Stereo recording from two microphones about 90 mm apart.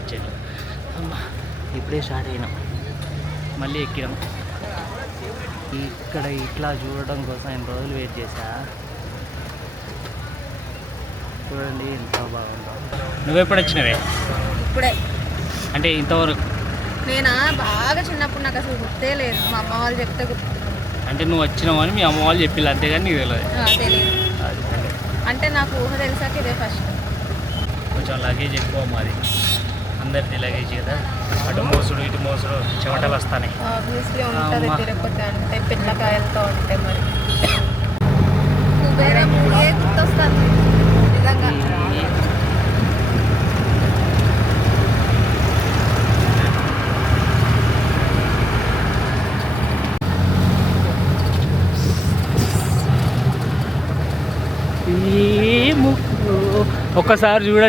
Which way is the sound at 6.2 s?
25° right (ahead or behind).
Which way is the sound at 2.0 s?
10° left (ahead or behind).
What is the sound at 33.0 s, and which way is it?
Speech, centre (ahead or behind).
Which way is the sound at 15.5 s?
Centre (ahead or behind).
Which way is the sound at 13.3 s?
Centre (ahead or behind).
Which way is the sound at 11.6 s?
30° right (ahead or behind).